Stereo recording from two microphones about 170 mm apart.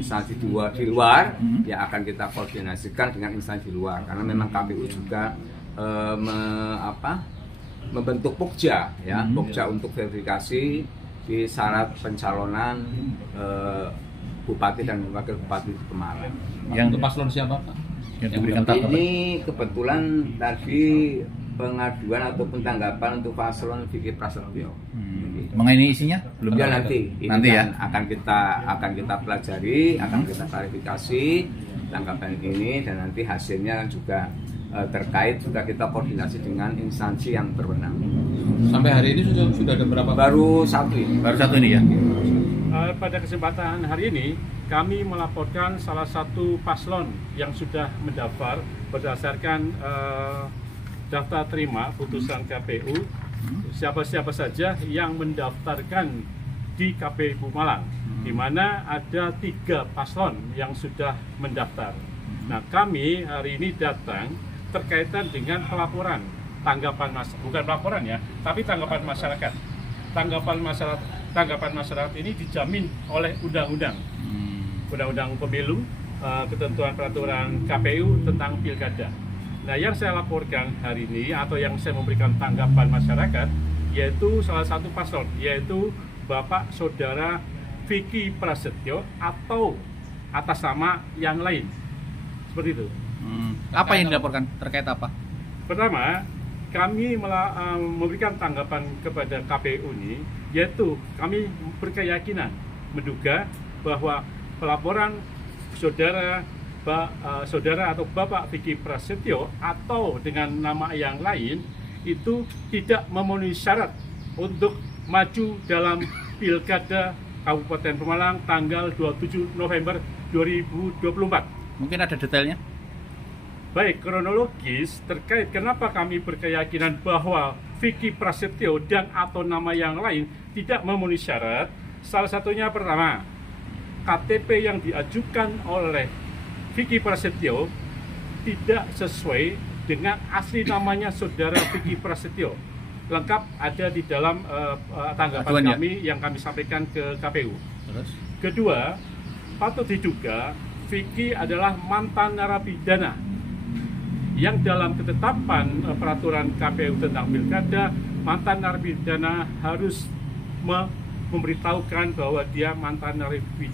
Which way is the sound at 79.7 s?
Centre (ahead or behind).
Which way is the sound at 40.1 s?
10° right (ahead or behind).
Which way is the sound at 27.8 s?
Centre (ahead or behind).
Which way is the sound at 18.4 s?
10° right (ahead or behind).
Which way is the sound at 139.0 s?
10° right (ahead or behind).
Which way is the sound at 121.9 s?
5° right (ahead or behind).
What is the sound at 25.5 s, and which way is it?
Speech, 15° right (ahead or behind).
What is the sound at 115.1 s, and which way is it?
A man's voice, centre (ahead or behind).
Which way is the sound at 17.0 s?
30° left (ahead or behind).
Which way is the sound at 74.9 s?
Centre (ahead or behind).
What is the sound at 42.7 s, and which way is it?
Speech, centre (ahead or behind).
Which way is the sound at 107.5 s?
5° left (ahead or behind).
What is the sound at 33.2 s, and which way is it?
Speech, 5° right (ahead or behind).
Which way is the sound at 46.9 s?
Centre (ahead or behind).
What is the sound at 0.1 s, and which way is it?
Speech, 5° right (ahead or behind).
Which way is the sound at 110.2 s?
Centre (ahead or behind).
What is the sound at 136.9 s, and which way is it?
Speech, 5° right (ahead or behind).